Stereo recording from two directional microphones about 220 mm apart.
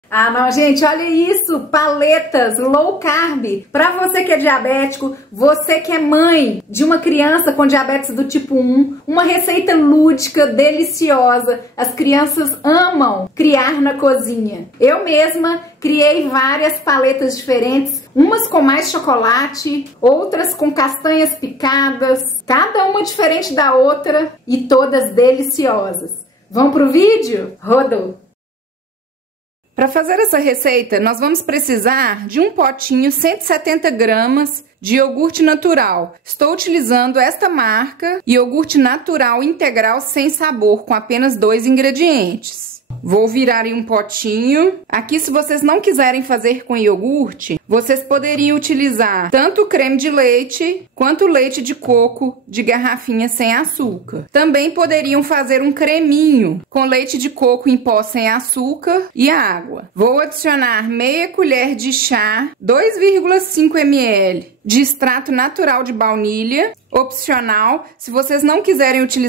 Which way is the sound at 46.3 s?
40° right (ahead or behind).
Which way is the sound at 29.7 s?
40° right (ahead or behind).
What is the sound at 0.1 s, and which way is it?
A woman's voice, 10° left (ahead or behind).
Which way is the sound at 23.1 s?
20° left (ahead or behind).